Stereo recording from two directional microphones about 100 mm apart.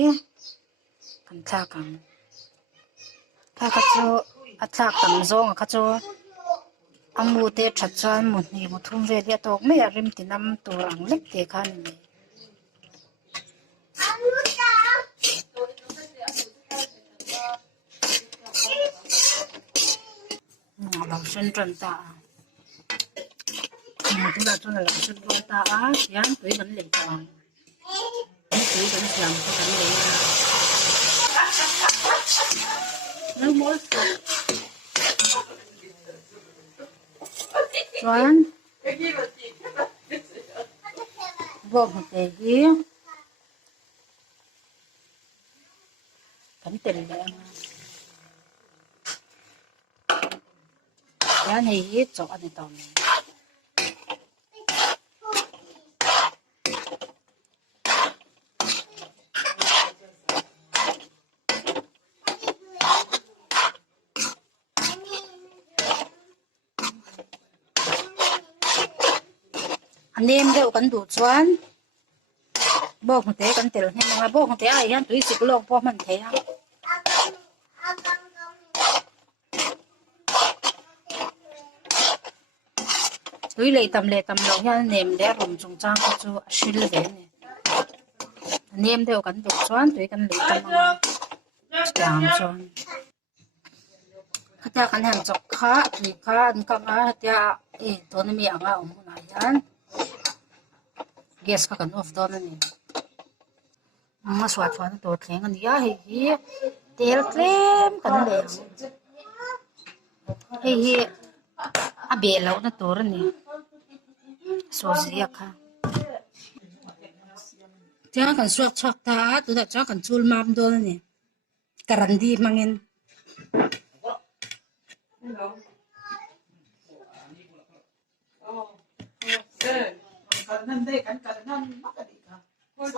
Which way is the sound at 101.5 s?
5° right (ahead or behind).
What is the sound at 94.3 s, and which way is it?
Computer keyboard, 20° right (ahead or behind).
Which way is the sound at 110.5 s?
5° left (ahead or behind).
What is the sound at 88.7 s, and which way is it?
Dishes, 10° right (ahead or behind).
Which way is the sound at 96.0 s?
20° right (ahead or behind).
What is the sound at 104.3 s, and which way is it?
A woman's voice, centre (ahead or behind).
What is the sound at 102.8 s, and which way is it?
Tick-tock, 25° right (ahead or behind).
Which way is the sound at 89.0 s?
Centre (ahead or behind).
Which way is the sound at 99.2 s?
30° right (ahead or behind).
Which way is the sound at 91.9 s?
15° left (ahead or behind).